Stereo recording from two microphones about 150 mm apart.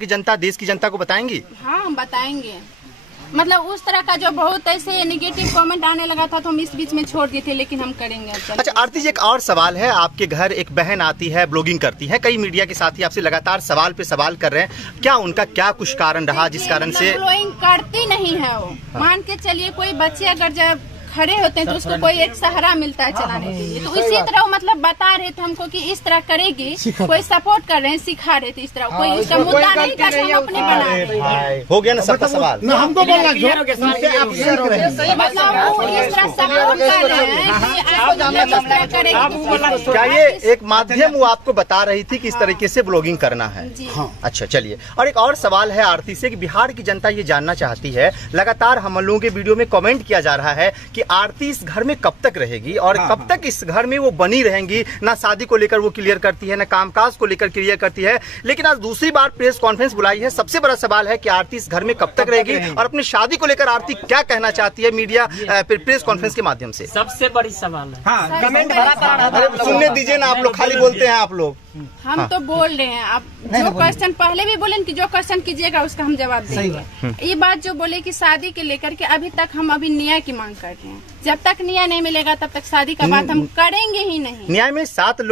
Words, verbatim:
की जनता, देश की जनता को बताएंगी? हाँ, हम बताएंगे। मतलब उस तरह का जो बहुत ऐसे नेगेटिव कमेंट आने लगा था तो हम इस बीच में छोड़ दिए थे, लेकिन हम करेंगे। अच्छा आरती जी, एक और सवाल है। आपके घर एक बहन आती है, ब्लॉगिंग करती है, कई मीडिया के साथी आपसे लगातार सवाल पे सवाल कर रहे हैं, क्या उनका क्या कुछ कारण रहा जिस कारण से ब्लॉगिंग करती नहीं है वो? हाँ। मान के चलिए कोई बच्चे अगर जब खड़े होते हैं तो उसको कोई एक सहारा मिलता है चलाने के लिए, तो इसी तरह मतलब बता रहे थे हमको कि इस तरह करेगी, कोई सपोर्ट कर रहे हैं, सिखा रहे थे इस तरह। कोई इसका मुद्दा नहीं था, हम अपने बना रहे। हो गया ना सबका सवाल? हमको बोलना मतलब इस तरह सपोर्ट कर रहे हैं। क्या ये एक माध्यम वो आपको बता रही थी कि इस तरीके से ब्लॉगिंग करना है? अच्छा चलिए, और एक और सवाल है आरती से कि बिहार की जनता ये जानना चाहती है, लगातार हम लोगों के वीडियो में कमेंट किया जा रहा है कि आरती इस घर में कब तक रहेगी और हाँ, कब तक इस घर में वो बनी रहेंगी? ना शादी को लेकर वो क्लियर करती है, ना कामकाज को लेकर क्लियर करती है, लेकिन आज दूसरी बार प्रेस कॉन्फ्रेंस बुलाई है। सबसे बड़ा सवाल है कि आरती इस घर में कब तक रहेगी और अपनी शादी को लेकर आरती क्या कहना चाहती है मीडिया प्रेस कॉन्फ्रेंस के माध्यम से? सबसे बड़ी सवाल है। हाँ, कमेंट सुनने दीजिए ना, आप लोग खाली बोलते हैं आप लोग। हम हाँ। तो बोल रहे हैं, आप जो क्वेश्चन पहले भी बोले कि जो क्वेश्चन कीजिएगा उसका हम जवाब देंगे। ये बात जो बोले कि शादी के लेकर के अभी तक हम अभी न्याय की मांग कर रहे हैं। जब तक न्याय नहीं मिलेगा तब तक शादी का बात हम करेंगे ही नहीं। न्याय में सात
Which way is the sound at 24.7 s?
55° left (ahead or behind).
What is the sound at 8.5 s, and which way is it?
Speech, 5° right (ahead or behind).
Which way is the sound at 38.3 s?
55° left (ahead or behind).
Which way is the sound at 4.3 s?
20° left (ahead or behind).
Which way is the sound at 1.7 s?
65° left (ahead or behind).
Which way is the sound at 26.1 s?
55° left (ahead or behind).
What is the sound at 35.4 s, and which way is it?
Speech, 25° left (ahead or behind).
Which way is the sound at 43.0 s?
10° right (ahead or behind).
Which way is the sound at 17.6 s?
60° left (ahead or behind).